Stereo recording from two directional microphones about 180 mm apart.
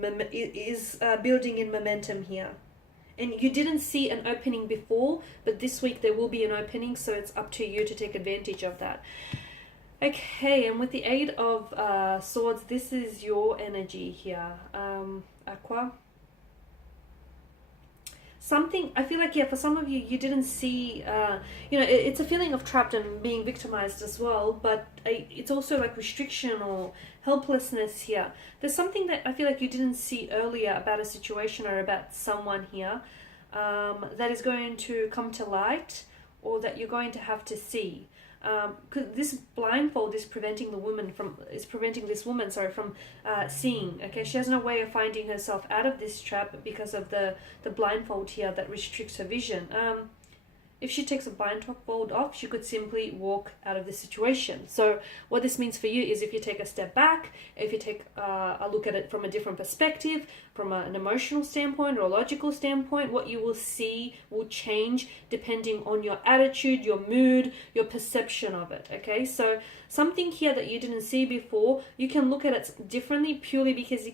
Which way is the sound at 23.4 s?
35° right (ahead or behind).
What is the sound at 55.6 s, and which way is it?
Speech, 45° right (ahead or behind).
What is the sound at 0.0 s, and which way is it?
A woman's voice, 40° right (ahead or behind).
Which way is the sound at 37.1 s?
40° right (ahead or behind).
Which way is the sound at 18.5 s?
40° right (ahead or behind).